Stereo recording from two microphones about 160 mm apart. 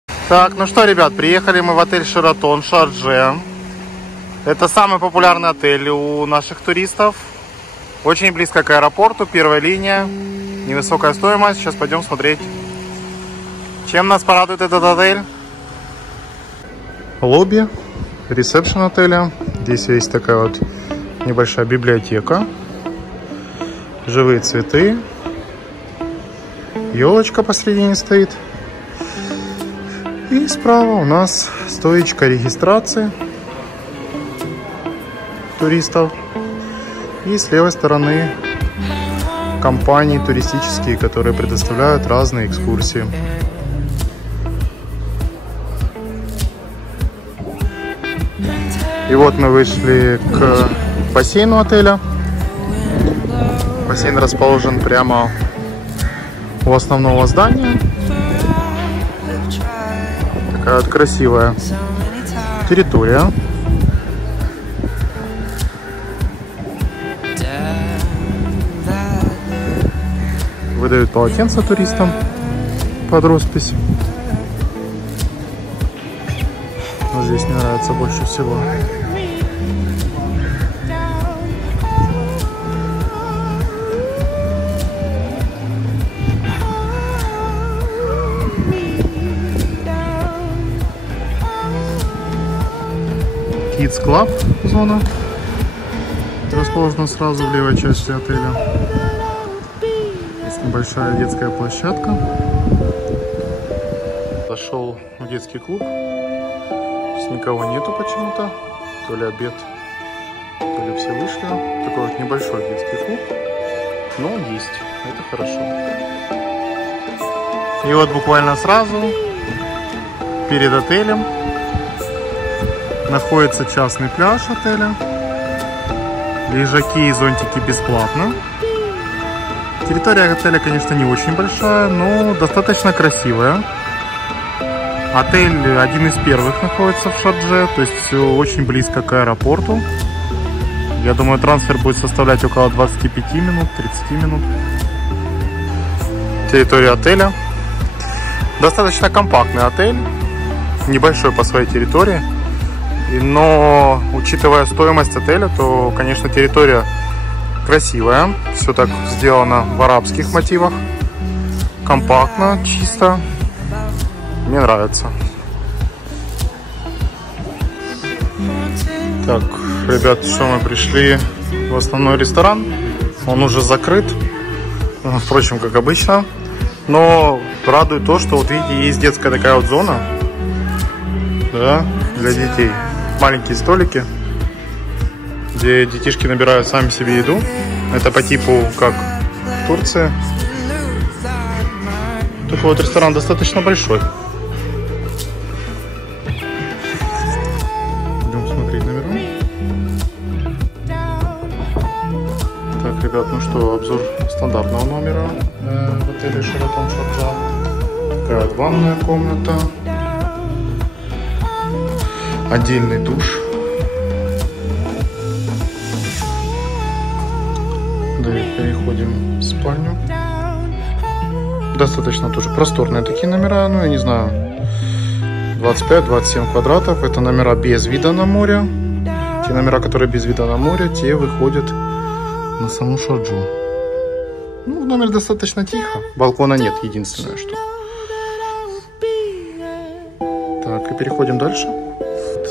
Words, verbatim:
Так, ну что, ребят, приехали мы в отель Шератон, Шарджа. Это самый популярный отель у наших туристов. Очень близко к аэропорту, первая линия, невысокая стоимость. Сейчас пойдем смотреть, чем нас порадует этот отель. Лобби, ресепшн отеля. Здесь есть такая вот небольшая библиотека. Живые цветы. Елочка посередине стоит. И справа у нас стоечка регистрации туристов. И с левой стороны компании туристические, которые предоставляют разные экскурсии. И вот мы вышли к бассейну отеля. Бассейн расположен прямо у основного здания. Такая вот красивая территория. Выдают полотенца туристам под роспись. Вот здесь мне нравится больше всего. Kids Club зона расположена сразу в левой части отеля. Есть небольшая детская площадка. Зашел в детский клуб. Здесь никого нету почему-то. То ли обед, то ли все вышли. Такой вот небольшой детский клуб. Но он есть. Это хорошо. И вот буквально сразу перед отелем находится частный пляж отеля. Лежаки и зонтики бесплатно. Территория отеля, конечно, не очень большая, но достаточно красивая. Отель один из первых находится в Шардже, то есть все очень близко к аэропорту. Я думаю, трансфер будет составлять около двадцати пяти минут, тридцати минут. Территория отеля. Достаточно компактный отель, небольшой по своей территории. Но, учитывая стоимость отеля, то, конечно, территория красивая. Все так сделано в арабских мотивах. Компактно, чисто. Мне нравится. Так, ребят, что мы пришли в основной ресторан. Он уже закрыт. Впрочем, как обычно. Но радует то, что, вот видите, есть детская такая вот зона. Да, для детей. Маленькие столики, где детишки набирают сами себе еду. Это по типу как в Турции. Такой вот ресторан достаточно большой. Идем смотреть номера. Так, ребят, ну что, обзор стандартного номера э, в отеле Шератон Шарджа. Такая вот ванная комната. Отдельный душ. Далее переходим в спальню. Достаточно тоже просторные такие номера, ну я не знаю, двадцать пять — двадцать семь квадратов. Это номера без вида на море. Те номера, которые без вида на море, те выходят на саму Шарджу. Ну, в номере достаточно тихо. Балкона нет, единственное что. Так, и переходим дальше.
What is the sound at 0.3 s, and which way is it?
A man's voice, 5° left (ahead or behind).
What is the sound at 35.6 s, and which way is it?
Speech, 15° left (ahead or behind).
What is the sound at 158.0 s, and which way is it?
Speech, 5° left (ahead or behind).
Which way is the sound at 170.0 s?
15° left (ahead or behind).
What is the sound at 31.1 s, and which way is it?
Speech, 20° left (ahead or behind).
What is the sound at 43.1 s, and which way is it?
A woman's voice, centre (ahead or behind).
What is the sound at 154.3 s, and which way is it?
Speech, 5° left (ahead or behind).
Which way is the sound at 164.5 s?
5° left (ahead or behind).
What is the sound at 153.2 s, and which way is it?
Speech, 5° left (ahead or behind).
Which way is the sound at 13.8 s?
10° left (ahead or behind).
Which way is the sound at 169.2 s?
10° left (ahead or behind).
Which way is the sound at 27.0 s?
15° left (ahead or behind).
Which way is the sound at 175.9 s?
20° left (ahead or behind).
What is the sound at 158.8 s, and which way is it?
Speech, centre (ahead or behind).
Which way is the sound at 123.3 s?
15° left (ahead or behind).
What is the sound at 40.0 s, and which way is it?
Speech, 20° left (ahead or behind).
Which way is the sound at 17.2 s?
20° left (ahead or behind).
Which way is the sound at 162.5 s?
10° left (ahead or behind).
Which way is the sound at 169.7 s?
Centre (ahead or behind).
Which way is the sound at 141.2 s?
10° left (ahead or behind).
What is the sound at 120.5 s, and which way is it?
Speech, 10° left (ahead or behind).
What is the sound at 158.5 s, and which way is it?
Speech, 15° left (ahead or behind).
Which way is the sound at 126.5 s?
15° left (ahead or behind).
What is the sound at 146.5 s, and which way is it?
Speech, 5° left (ahead or behind).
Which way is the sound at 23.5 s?
15° left (ahead or behind).